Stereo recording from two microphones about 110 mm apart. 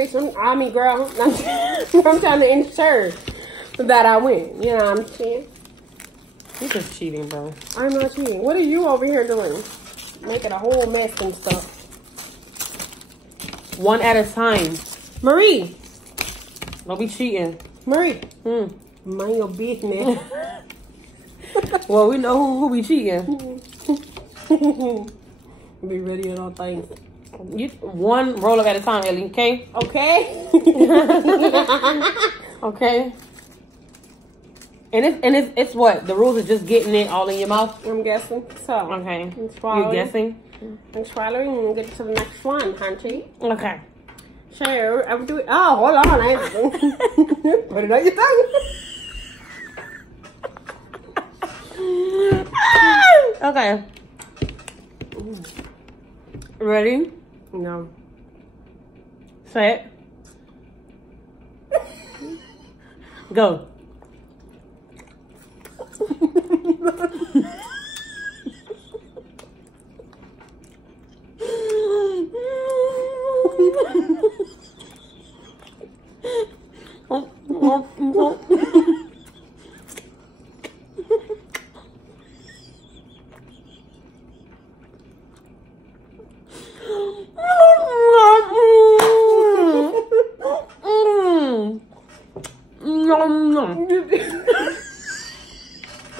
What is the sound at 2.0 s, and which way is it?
Speech, 35° right (ahead or behind).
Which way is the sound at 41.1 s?
35° right (ahead or behind).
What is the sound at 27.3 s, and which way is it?
Speech, 10° left (ahead or behind).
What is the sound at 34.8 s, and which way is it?
A man's voice, 10° left (ahead or behind).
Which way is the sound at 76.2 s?
Centre (ahead or behind).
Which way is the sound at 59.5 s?
Centre (ahead or behind).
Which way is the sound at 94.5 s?
Centre (ahead or behind).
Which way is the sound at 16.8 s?
Centre (ahead or behind).